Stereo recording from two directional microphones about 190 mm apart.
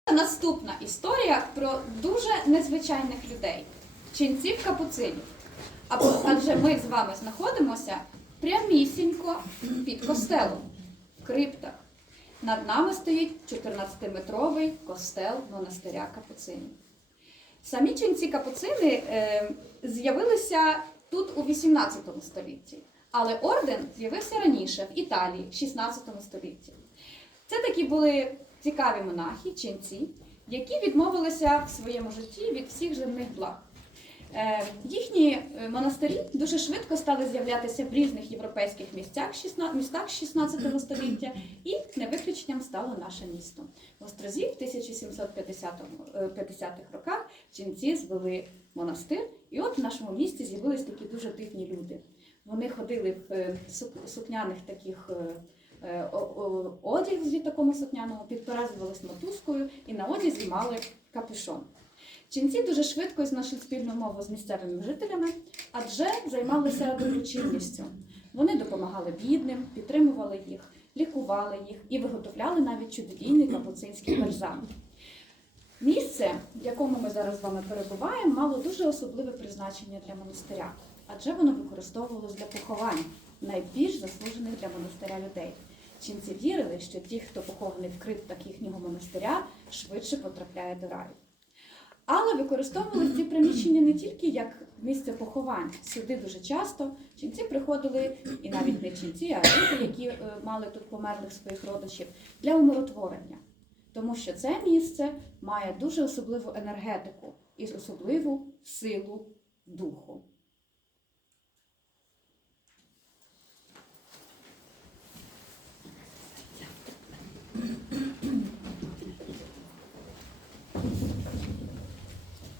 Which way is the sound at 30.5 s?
Centre (ahead or behind).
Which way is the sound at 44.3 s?
Centre (ahead or behind).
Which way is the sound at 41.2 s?
Centre (ahead or behind).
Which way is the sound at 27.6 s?
Centre (ahead or behind).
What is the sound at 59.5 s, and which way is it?
Speech, centre (ahead or behind).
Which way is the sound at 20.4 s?
Centre (ahead or behind).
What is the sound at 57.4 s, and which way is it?
Speech, centre (ahead or behind).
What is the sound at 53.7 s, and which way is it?
Speech, centre (ahead or behind).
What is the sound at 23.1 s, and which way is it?
A woman's voice, centre (ahead or behind).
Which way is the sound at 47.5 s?
Centre (ahead or behind).